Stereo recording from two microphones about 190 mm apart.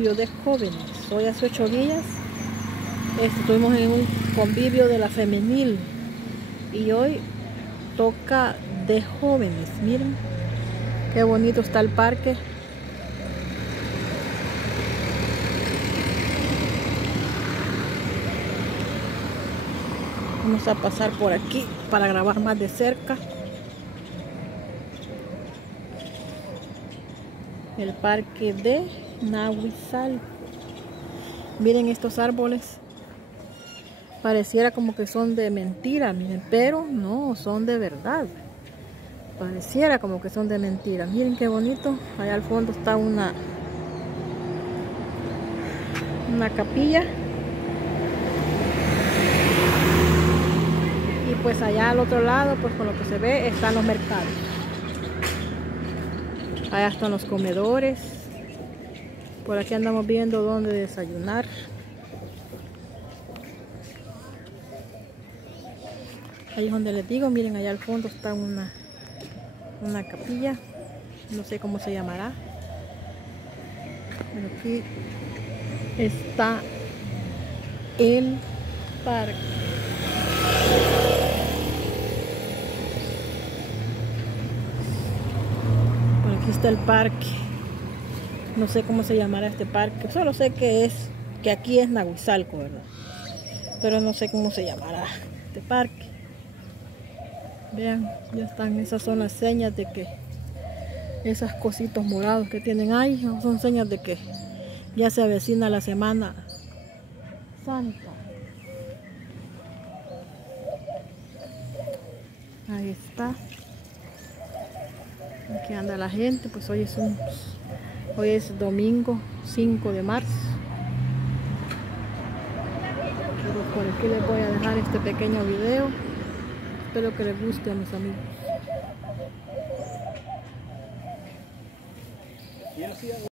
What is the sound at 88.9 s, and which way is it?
A woman's voice, 40° right (ahead or behind).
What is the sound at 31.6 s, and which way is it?
Speech, 40° right (ahead or behind).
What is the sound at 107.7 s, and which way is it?
Speech, 30° right (ahead or behind).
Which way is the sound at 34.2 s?
25° right (ahead or behind).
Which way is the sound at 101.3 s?
25° right (ahead or behind).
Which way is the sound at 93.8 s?
40° right (ahead or behind).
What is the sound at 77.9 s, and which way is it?
Speech, 25° right (ahead or behind).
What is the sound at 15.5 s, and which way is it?
Vehicle, 50° left (ahead or behind).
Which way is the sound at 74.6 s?
20° right (ahead or behind).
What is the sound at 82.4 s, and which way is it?
Vehicle, 60° right (ahead or behind).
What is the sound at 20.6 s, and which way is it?
Speech, 30° right (ahead or behind).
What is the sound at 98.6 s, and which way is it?
Speech, 40° right (ahead or behind).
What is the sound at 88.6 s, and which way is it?
Speech, 45° right (ahead or behind).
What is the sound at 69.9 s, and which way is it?
Speech, 10° right (ahead or behind).